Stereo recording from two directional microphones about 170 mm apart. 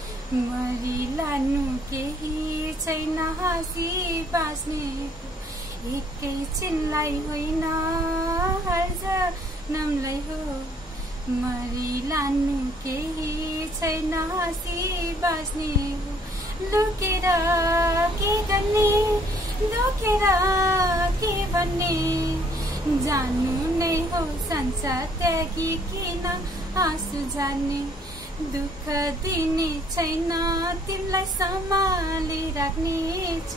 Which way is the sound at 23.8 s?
20° right (ahead or behind).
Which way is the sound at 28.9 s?
20° right (ahead or behind).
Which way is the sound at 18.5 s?
20° right (ahead or behind).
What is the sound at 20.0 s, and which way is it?
Child singing, 20° right (ahead or behind).